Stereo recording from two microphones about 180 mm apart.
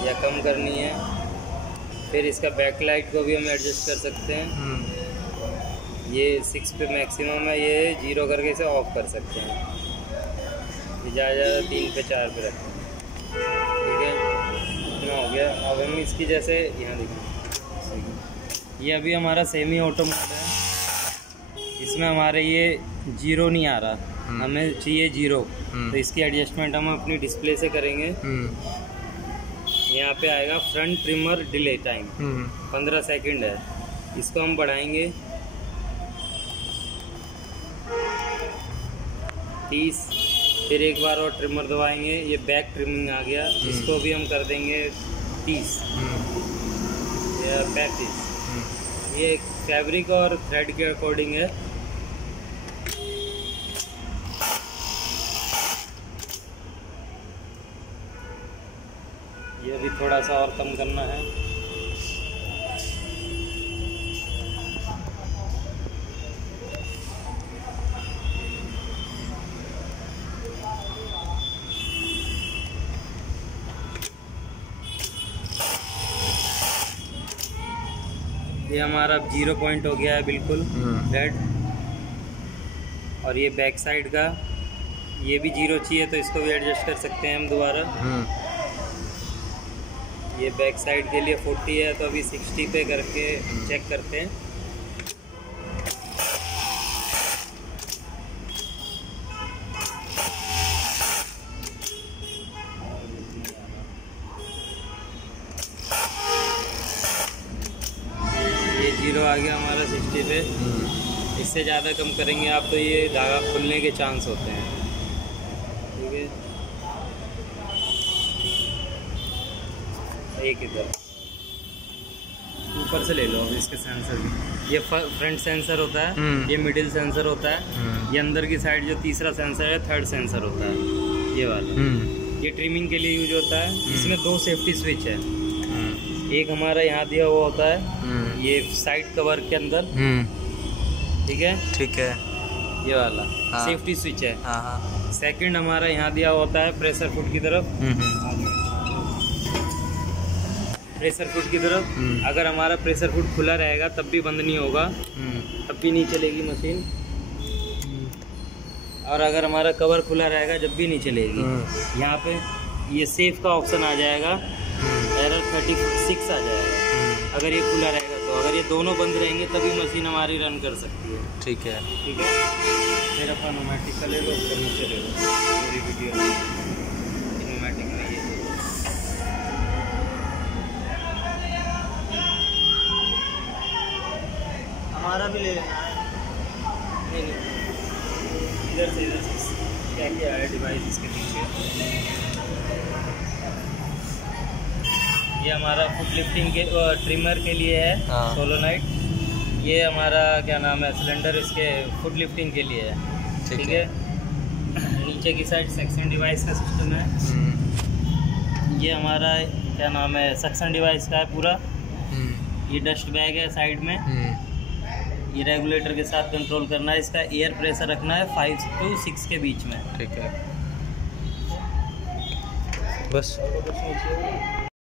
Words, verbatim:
या कम करनी है। फिर इसका बैकलाइट को भी हम एडजस्ट कर सकते हैं। ये सिक्स पे मैक्सिमम है, ये जीरो करके इसे ऑफ कर सकते हैं। ये ज़्यादा ज़्यादा तीन पे चार पे रखते हैं, ठीक है। इतना हो गया। अब हम इसकी जैसे यहाँ देखें, ये अभी हमारा सेमी ऑटो मोड है, इसमें हमारे ये जीरो नहीं आ रहा, हमें चाहिए जीरो। तो इसकी एडजस्टमेंट हम अपनी डिस्प्ले से करेंगे। यहाँ पे आएगा फ्रंट ट्रिमर डिले टाइम, पंद्रह सेकंड है। इसको हम बढ़ाएंगे तीस, फिर एक बार और ट्रिमर दबाएंगे, ये बैक ट्रिमिंग आ गया, इसको भी हम कर देंगे तीस या पैंतीस। ये फैब्रिक और थ्रेड के अकॉर्डिंग है। ये भी थोड़ा सा और कम करना है। ये हमारा अब जीरो पॉइंट हो गया है बिल्कुल रेड। और ये बैक साइड का, ये भी जीरो चाहिए तो इसको भी एडजस्ट कर सकते हैं हम दोबारा। ये बैक साइड के लिए फोर्टी है, तो अभी सिक्सटी पे करके चेक करते हैं। ये जीरो आ गया हमारा सिक्सटी पे। इससे ज़्यादा कम करेंगे आप तो ये धागा खुलने के चांस होते हैं, ठीक है। एक इधर ऊपर से ले लो अब इसके सेंसर भी। ये फ्रंट सेंसर होता है, ये मिडिल सेंसर होता है, ये अंदर की साइड जो तीसरा सेंसर है थर्ड सेंसर होता है, ये वाला। ये ट्रिमिंग के लिए यूज होता है। इसमें दो सेफ्टी स्विच है, एक हमारा यहाँ दिया हुआ होता है ये साइड कवर के अंदर, ठीक है ठीक है ये वाला हाँ। सेफ्टी स्विच है। सेकंड हमारा यहाँ दिया होता है प्रेशर फुट की तरफ, प्रेशर फुट की तरफ। अगर हमारा प्रेशर फुट खुला रहेगा तब भी बंद नहीं होगा, तब भी नहीं चलेगी मशीन। और अगर हमारा कवर खुला रहेगा जब भी नहीं चलेगी। यहाँ पे ये सेफ का ऑप्शन आ जाएगा, एरर थर्टी सिक्स आ जाएगा अगर ये खुला रहेगा तो। अगर ये दोनों बंद रहेंगे तभी मशीन हमारी रन कर सकती है, ठीक है ठीक है। फिर अपन न्यूमेटिक का ले लो, नीचे ले लो पूरी वीडियो न्यूमेटिक में। ये हमारा भी ले लेना है। नहीं नहीं इधर से इधर से क्या क्या है डिवाइस इसके पीछे। ये हमारा फुट लिफ्टिंग के ट्रिमर के लिए है हाँ। सोलोनाइट। ये हमारा क्या नाम है सिलेंडर, इसके फुट लिफ्टिंग के लिए है, ठीक है। नीचे की साइड सेक्शन डिवाइस का सिस्टम है। ये हमारा क्या नाम है सक्शन डिवाइस का है पूरा। ये डस्ट बैग है साइड में। ये रेगुलेटर के साथ कंट्रोल करना है, इसका एयर प्रेशर रखना है फाइव टू सिक्स के बीच में, ठीक है बस।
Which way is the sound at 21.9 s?
60° right (ahead or behind).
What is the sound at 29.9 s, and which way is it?
Speech, 40° right (ahead or behind).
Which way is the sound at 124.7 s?
55° right (ahead or behind).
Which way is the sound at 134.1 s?
70° right (ahead or behind).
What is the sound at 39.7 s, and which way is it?
Speech, 60° right (ahead or behind).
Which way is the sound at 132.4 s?
45° right (ahead or behind).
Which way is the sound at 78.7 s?
70° right (ahead or behind).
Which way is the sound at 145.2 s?
60° right (ahead or behind).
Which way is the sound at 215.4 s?
40° left (ahead or behind).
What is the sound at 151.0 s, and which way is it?
Speech, 55° right (ahead or behind).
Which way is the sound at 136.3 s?
45° right (ahead or behind).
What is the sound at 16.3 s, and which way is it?
Speech, 60° right (ahead or behind).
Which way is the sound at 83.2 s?
60° right (ahead or behind).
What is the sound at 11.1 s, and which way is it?
Speech, 55° right (ahead or behind).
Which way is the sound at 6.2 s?
55° right (ahead or behind).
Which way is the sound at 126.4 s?
60° right (ahead or behind).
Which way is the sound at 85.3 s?
55° right (ahead or behind).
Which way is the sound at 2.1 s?
55° right (ahead or behind).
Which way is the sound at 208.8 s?
40° left (ahead or behind).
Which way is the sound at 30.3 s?
60° right (ahead or behind).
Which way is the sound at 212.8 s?
45° left (ahead or behind).